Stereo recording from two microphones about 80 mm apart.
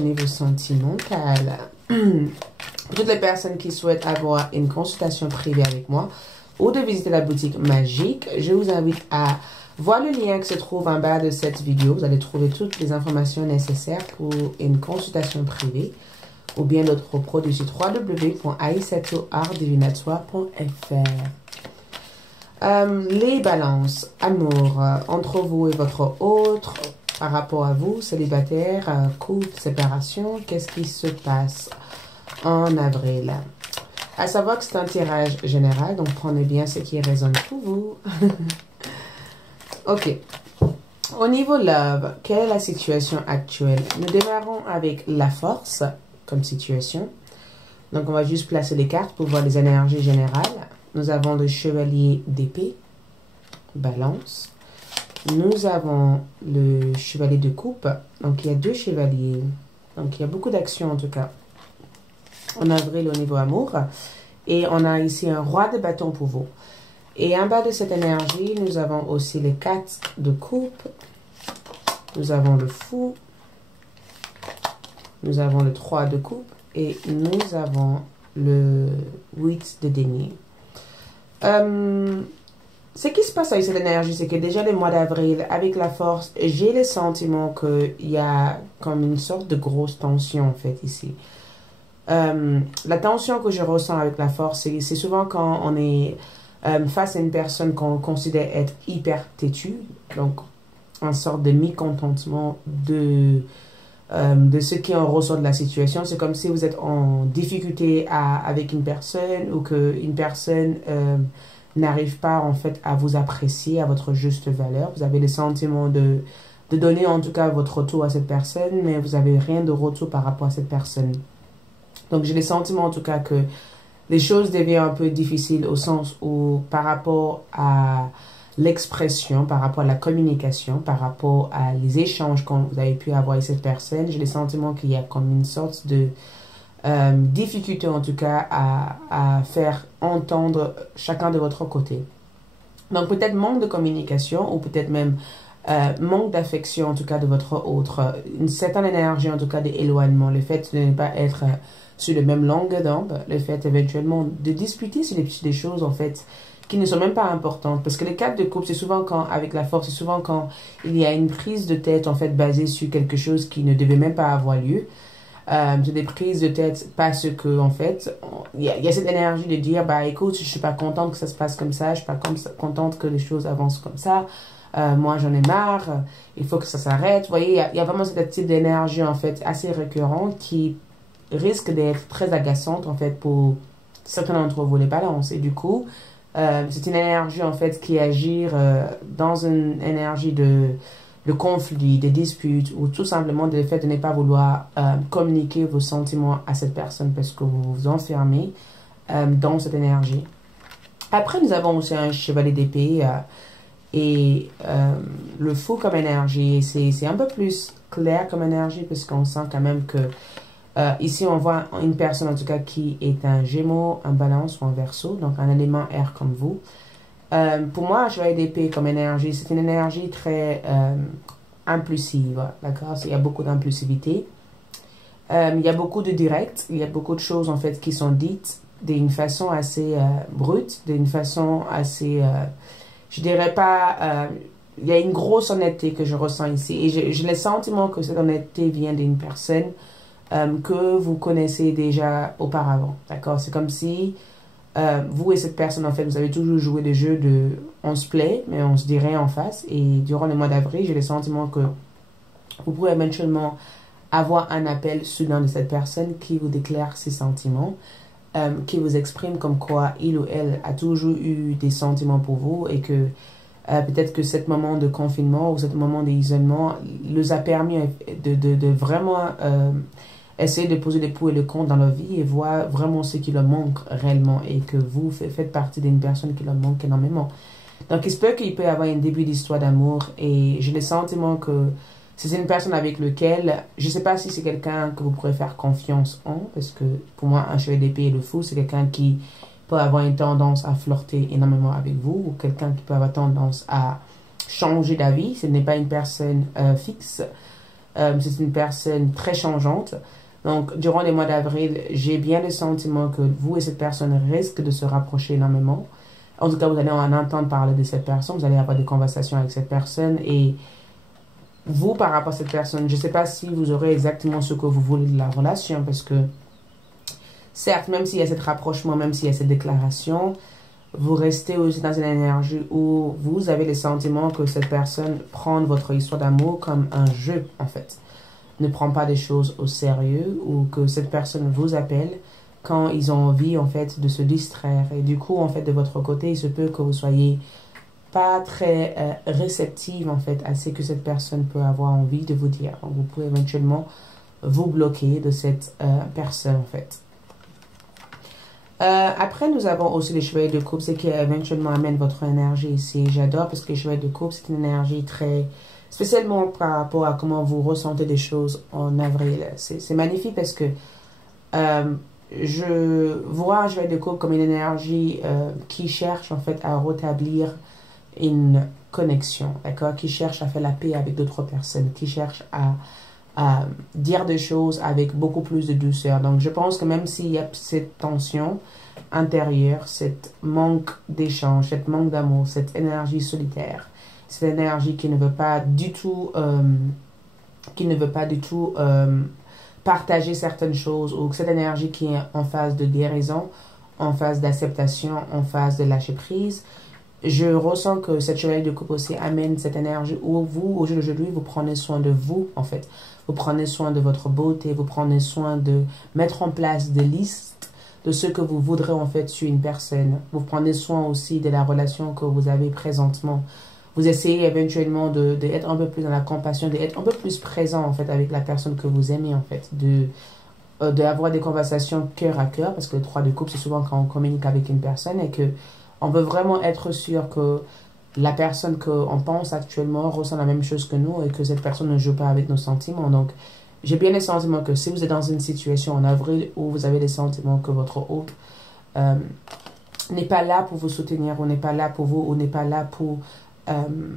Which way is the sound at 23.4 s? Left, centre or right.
Right.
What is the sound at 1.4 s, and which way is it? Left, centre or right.
Speech, right.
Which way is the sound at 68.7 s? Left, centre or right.
Right.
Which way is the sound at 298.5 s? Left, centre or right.
Right.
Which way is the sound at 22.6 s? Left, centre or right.
Right.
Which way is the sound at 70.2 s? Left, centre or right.
Right.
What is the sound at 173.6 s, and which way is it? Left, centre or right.
Speech, right.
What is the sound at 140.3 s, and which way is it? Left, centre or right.
Speech, right.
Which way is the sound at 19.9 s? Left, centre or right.
Right.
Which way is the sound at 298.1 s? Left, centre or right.
Right.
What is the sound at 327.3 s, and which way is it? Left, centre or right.
Speech, right.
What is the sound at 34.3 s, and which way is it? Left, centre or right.
Speech, right.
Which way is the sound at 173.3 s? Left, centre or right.
Right.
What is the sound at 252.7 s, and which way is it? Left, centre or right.
A man's voice, right.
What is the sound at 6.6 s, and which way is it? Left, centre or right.
Speech, right.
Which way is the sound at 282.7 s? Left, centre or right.
Right.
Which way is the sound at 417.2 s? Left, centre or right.
Right.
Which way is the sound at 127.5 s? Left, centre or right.
Right.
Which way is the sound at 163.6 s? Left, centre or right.
Right.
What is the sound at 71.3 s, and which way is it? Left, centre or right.
Dishes, centre.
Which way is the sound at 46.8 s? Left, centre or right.
Right.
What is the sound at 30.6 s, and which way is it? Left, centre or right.
Speech, centre.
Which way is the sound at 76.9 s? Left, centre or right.
Centre.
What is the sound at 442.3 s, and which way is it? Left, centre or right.
Speech, right.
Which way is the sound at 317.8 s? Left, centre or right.
Right.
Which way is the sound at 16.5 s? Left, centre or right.
Right.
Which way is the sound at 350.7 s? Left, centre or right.
Right.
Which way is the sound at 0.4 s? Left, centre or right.
Right.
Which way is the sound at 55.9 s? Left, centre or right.
Right.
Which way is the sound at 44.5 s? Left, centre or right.
Right.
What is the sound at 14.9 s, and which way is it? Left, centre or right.
Speech, centre.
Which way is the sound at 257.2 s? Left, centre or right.
Right.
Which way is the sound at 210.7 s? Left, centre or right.
Right.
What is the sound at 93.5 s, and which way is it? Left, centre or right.
Speech, right.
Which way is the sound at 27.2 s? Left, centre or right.
Right.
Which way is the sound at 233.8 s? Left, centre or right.
Right.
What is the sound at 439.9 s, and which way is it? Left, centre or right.
Speech, right.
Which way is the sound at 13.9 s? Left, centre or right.
Right.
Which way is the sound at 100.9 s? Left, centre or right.
Right.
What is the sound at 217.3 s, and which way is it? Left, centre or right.
Speech, right.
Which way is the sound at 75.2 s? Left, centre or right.
Right.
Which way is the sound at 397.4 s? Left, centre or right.
Right.